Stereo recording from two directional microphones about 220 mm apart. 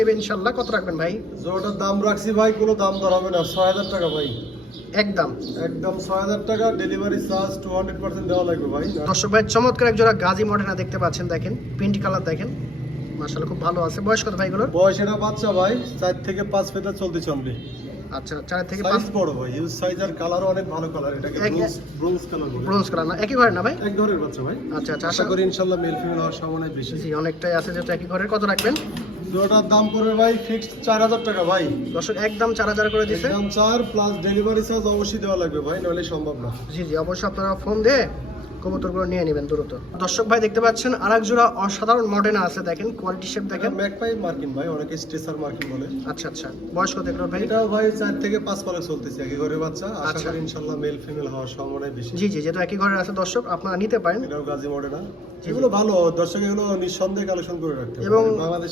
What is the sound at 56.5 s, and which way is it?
A man's voice, 10° right (ahead or behind).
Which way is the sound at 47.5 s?
10° right (ahead or behind).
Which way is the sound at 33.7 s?
30° right (ahead or behind).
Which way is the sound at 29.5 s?
20° left (ahead or behind).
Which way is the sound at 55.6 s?
25° right (ahead or behind).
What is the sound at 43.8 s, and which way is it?
A man's voice, 20° right (ahead or behind).